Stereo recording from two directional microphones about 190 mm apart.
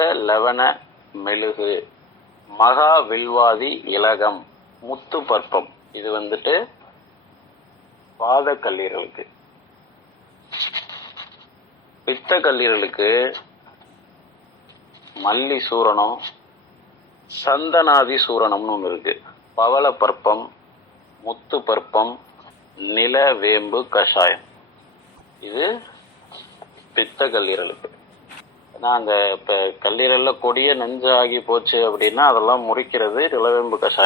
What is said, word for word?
லவண மெழுகு, மகா வில்வாதி இலகம், முத்து பற்பம். இது வந்துட்டு வாத கல்லீரலுக்கு. பித்த கல்லீரலுக்கு மல்லி சூரணம், சந்தனாதி சூரணம்னு ஒன்று இருக்கு. பவள பற்பம், முத்து பற்பம், நில வேம்பு கஷாயம். இது பித்த கல்லீரலுக்கு. நாங்கள் இப்போ கல்லீரலில் கொடிய நெஞ்சு ஆகி போச்சு அப்படின்னா அதெல்லாம் முறிக்கிறது நிலவேம்பு கஷாயம்.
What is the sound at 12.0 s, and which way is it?
A man's voice, 15° left (ahead or behind).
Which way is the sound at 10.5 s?
20° left (ahead or behind).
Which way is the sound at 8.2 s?
20° left (ahead or behind).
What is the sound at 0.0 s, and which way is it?
A man's voice, 15° left (ahead or behind).